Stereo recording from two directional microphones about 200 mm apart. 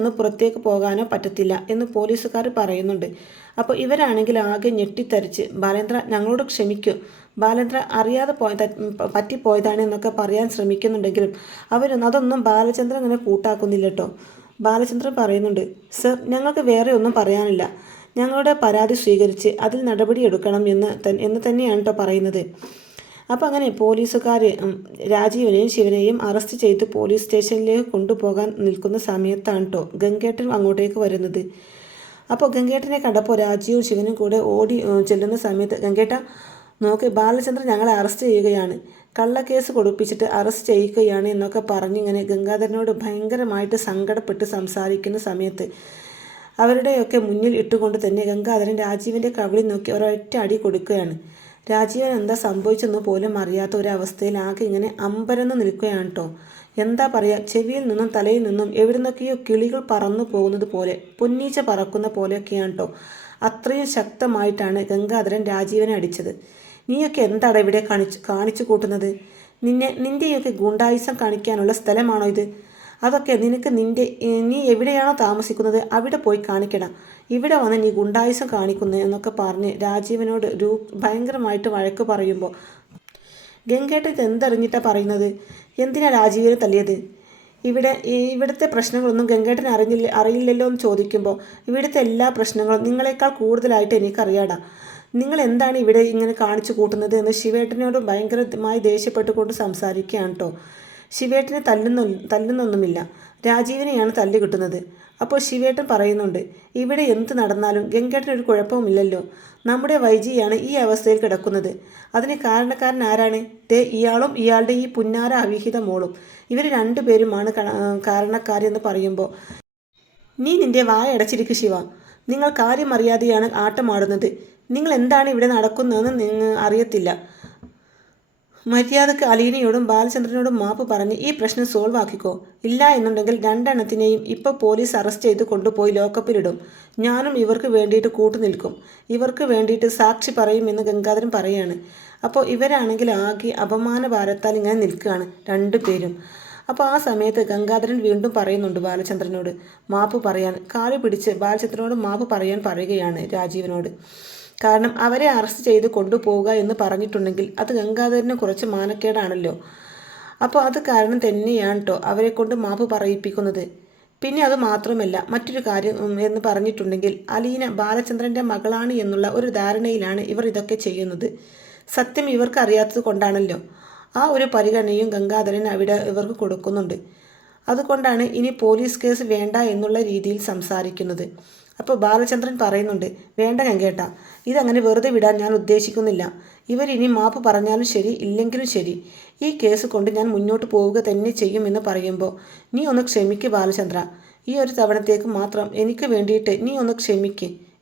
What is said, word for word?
ഒന്ന് പുറത്തേക്ക് പോകാനോ പറ്റത്തില്ല എന്ന് പോലീസുകാർ പറയുന്നുണ്ട്. അപ്പോൾ ഇവരാണെങ്കിൽ ആകെ ഞെട്ടിത്തരിച്ച് ബാലേന്ദ്ര ഞങ്ങളോട് ക്ഷമിക്കൂ, ബാലേന്ദ്ര അറിയാതെ പോയ പറ്റിപ്പോയതാണ് എന്നൊക്കെ പറയാൻ ശ്രമിക്കുന്നുണ്ടെങ്കിലും അവരൊന്നും അതൊന്നും ബാലചന്ദ്രൻ അങ്ങനെ കൂട്ടാക്കുന്നില്ല കേട്ടോ. ബാലചന്ദ്രൻ പറയുന്നുണ്ട്, സർ ഞങ്ങൾക്ക് വേറെ ഒന്നും പറയാനില്ല, ഞങ്ങളുടെ പരാതി സ്വീകരിച്ച് അതിൽ നടപടിയെടുക്കണം എന്ന് എന്ന് തന്നെയാണ് കേട്ടോ പറയുന്നത്. അപ്പോൾ അങ്ങനെ പോലീസുകാർ രാജീവനെയും ശിവനെയും അറസ്റ്റ് ചെയ്ത് പോലീസ് സ്റ്റേഷനിലേക്ക് കൊണ്ടുപോകാൻ നിൽക്കുന്ന സമയത്താണ് കേട്ടോ ഗംഗേട്ടൻ അങ്ങോട്ടേക്ക് വരുന്നത്. അപ്പോൾ ഗംഗേട്ടനെ കണ്ടപ്പോൾ രാജീവും ശിവനും കൂടെ ഓടി ചെല്ലുന്ന സമയത്ത് ഗംഗേട്ട നോക്ക്, ബാലചന്ദ്രൻ ഞങ്ങളെ അറസ്റ്റ് ചെയ്യുകയാണ്, കള്ളക്കേസ് കൊടുപ്പിച്ചിട്ട് അറസ്റ്റ് ചെയ്യിക്കുകയാണ് എന്നൊക്കെ പറഞ്ഞിങ്ങനെ ഗംഗാധരനോട് ഭയങ്കരമായിട്ട് സങ്കടപ്പെട്ട് സംസാരിക്കുന്ന സമയത്ത് അവരുടെയൊക്കെ മുന്നിൽ ഇട്ടുകൊണ്ട് തന്നെ ഗംഗാധരൻ രാജീവിൻ്റെ കവിളിൽ നോക്കി ഒരൊറ്റ അടി കൊടുക്കുകയാണ്. രാജീവൻ എന്താ സംഭവിച്ചെന്ന് പോലും അറിയാത്ത ഒരവസ്ഥയിൽ ആകെ ഇങ്ങനെ അമ്പരന്ന് നിൽക്കുകയാണ് കേട്ടോ. എന്താ പറയുക, ചെവിയിൽ നിന്നും തലയിൽ നിന്നും എവിടുന്നൊക്കെയോ കിളികൾ പറന്നു പോകുന്നത് പോലെ, പൊന്നീച്ച പറക്കുന്ന പോലെയൊക്കെയാണ് കേട്ടോ. അത്രയും ശക്തമായിട്ടാണ് ഗംഗാധരൻ രാജീവനെ അടിച്ചത്. നീയൊക്കെ എന്താണ് ഇവിടെ കാണിച്ചു കാണിച്ചു കൂട്ടുന്നത്? നിന്നെ നിൻ്റെയൊക്കെ ഗുണ്ടായുസം കാണിക്കാനുള്ള സ്ഥലമാണോ ഇത്? അതൊക്കെ നിനക്ക് നിൻ്റെ നീ എവിടെയാണോ താമസിക്കുന്നത് അവിടെ പോയി കാണിക്കണം, ഇവിടെ വന്ന് നീ ഗുണ്ടായുസം കാണിക്കുന്നു എന്നൊക്കെ പറഞ്ഞ് രാജീവനോട് രൂ ഭയങ്കരമായിട്ട് വഴക്ക് പറയുമ്പോൾ ഗംഗേട്ടൻ എന്തറിഞ്ഞിട്ടാണ് പറയുന്നത്? എന്തിനാ രാജീവിനെ തല്ലിയത്? ഇവിടെ ഇവിടുത്തെ പ്രശ്നങ്ങളൊന്നും ഗംഗേട്ടൻ അറിഞ്ഞില്ല അറിയില്ലല്ലോ എന്ന് ചോദിക്കുമ്പോൾ ഇവിടുത്തെ എല്ലാ പ്രശ്നങ്ങളും നിങ്ങളെക്കാൾ കൂടുതലായിട്ട് എനിക്കറിയാടാ, നിങ്ങൾ എന്താണ് ഇവിടെ ഇങ്ങനെ കാണിച്ചു കൂട്ടുന്നത് എന്ന് ശിവേട്ടനോട് ഭയങ്കരമായി ദേഷ്യപ്പെട്ടുകൊണ്ട് സംസാരിക്കുകയാണ് കേട്ടോ. ശിവേട്ടനെ തല്ലുന്ന തല്ലുന്നൊന്നുമില്ല, രാജീവിനെയാണ് തല്ല് കിട്ടുന്നത്. അപ്പോൾ ശിവേട്ടൻ പറയുന്നുണ്ട്, ഇവിടെ എന്ത് നടന്നാലും ഗംഗേട്ടനൊരു കുഴപ്പവുമില്ലല്ലോ, നമ്മുടെ വൈജിയാണ് ഈ അവസ്ഥയിൽ കിടക്കുന്നത്, അതിന് കാരണക്കാരൻ ആരാണ്? ദേ ഇയാളും ഇയാളുടെ ഈ പുന്നാര അവിഹിത മോളും, ഇവർ രണ്ടുപേരുമാണ് കാരണക്കാരെന്ന് പറയുമ്പോൾ നീ നിൻ്റെ വായ അടച്ചിരിക്കും ശിവ, നിങ്ങൾ കാര്യം അറിയാതെയാണ് ആട്ടമാടുന്നത്, നിങ്ങൾ എന്താണ് ഇവിടെ നടക്കുന്നതെന്ന് നിങ്ങൾ അറിയത്തില്ല. മര്യാദക്ക് അലീനയോടും ബാലചന്ദ്രനോടും മാപ്പ് പറഞ്ഞ് ഈ പ്രശ്നം സോൾവ് ആക്കിക്കോ, ഇല്ല എന്നുണ്ടെങ്കിൽ രണ്ടെണ്ണത്തിനെയും ഇപ്പോൾ പോലീസ് അറസ്റ്റ് ചെയ്ത് കൊണ്ടുപോയി ലോക്കപ്പിലിടും, ഞാനും ഇവർക്ക് വേണ്ടിയിട്ട് കൂട്ടുനിൽക്കും, ഇവർക്ക് വേണ്ടിയിട്ട് സാക്ഷി പറയുമെന്ന് ഗംഗാധരൻ പറയാണ്. അപ്പോൾ ഇവരാണെങ്കിൽ ആകെ അപമാന ഭാരത്താൽ ഇങ്ങനെ നിൽക്കുകയാണ് രണ്ടുപേരും. അപ്പോൾ ആ സമയത്ത് ഗംഗാധരൻ വീണ്ടും പറയുന്നുണ്ട് ബാലചന്ദ്രനോട് മാപ്പ് പറയാൻ, കാല് പിടിച്ച് ബാലചന്ദ്രനോട് മാപ്പ് പറയാൻ പറയുകയാണ് രാജീവനോട്. കാരണം അവരെ അറസ്റ്റ് ചെയ്ത് കൊണ്ടുപോവുക എന്ന് പറഞ്ഞിട്ടുണ്ടെങ്കിൽ അത് ഗംഗാധരന് കുറച്ച് മാനക്കേടാണല്ലോ. അപ്പോൾ അത് കാരണം തന്നെയാണ് കേട്ടോ അവരെ കൊണ്ട് മാപ്പ് പറയിപ്പിക്കുന്നത്. പിന്നെ അത് മാത്രമല്ല, മറ്റൊരു കാര്യം എന്ന് പറഞ്ഞിട്ടുണ്ടെങ്കിൽ അലീന ബാലചന്ദ്രൻ്റെ മകളാണ് എന്നുള്ള ഒരു ധാരണയിലാണ് ഇവർ ഇതൊക്കെ ചെയ്യുന്നത്. സത്യം ഇവർക്ക് അറിയാത്തത് കൊണ്ടാണല്ലോ. ആ ഒരു പരിഗണനയും ഗംഗാധരൻ അവിടെ ഇവർക്ക് കൊടുക്കുന്നുണ്ട്. അതുകൊണ്ടാണ് ഇനി പോലീസ് കേസ് വേണ്ട എന്നുള്ള രീതിയിൽ സംസാരിക്കുന്നത്. അപ്പോൾ ബാലചന്ദ്രൻ പറയുന്നുണ്ട്, വേണ്ട ഗംഗേട്ട, ഇതങ്ങനെ വെറുതെ വിടാൻ ഞാൻ ഉദ്ദേശിക്കുന്നില്ല. ഇവരിനി മാപ്പ് പറഞ്ഞാലും ശരി ഇല്ലെങ്കിലും ശരി ഈ കേസ് കൊണ്ട് ഞാൻ മുന്നോട്ട് പോവുക തന്നെ ചെയ്യുമെന്ന് പറയുമ്പോൾ നീ ഒന്ന് ക്ഷമിക്ക് ബാലചന്ദ്ര, ഈ ഒരു തവണത്തേക്ക് മാത്രം എനിക്ക് വേണ്ടിയിട്ട് നീ ഒന്ന് ക്ഷമിക്ക്,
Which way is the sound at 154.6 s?
10° right (ahead or behind).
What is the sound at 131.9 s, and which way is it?
A woman's voice, 10° right (ahead or behind).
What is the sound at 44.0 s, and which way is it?
A woman's voice, 10° right (ahead or behind).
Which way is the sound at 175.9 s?
10° right (ahead or behind).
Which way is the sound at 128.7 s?
15° right (ahead or behind).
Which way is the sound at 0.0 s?
5° right (ahead or behind).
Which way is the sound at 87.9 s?
15° right (ahead or behind).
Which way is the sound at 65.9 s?
10° right (ahead or behind).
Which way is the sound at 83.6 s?
20° right (ahead or behind).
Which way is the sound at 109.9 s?
15° right (ahead or behind).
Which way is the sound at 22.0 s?
10° right (ahead or behind).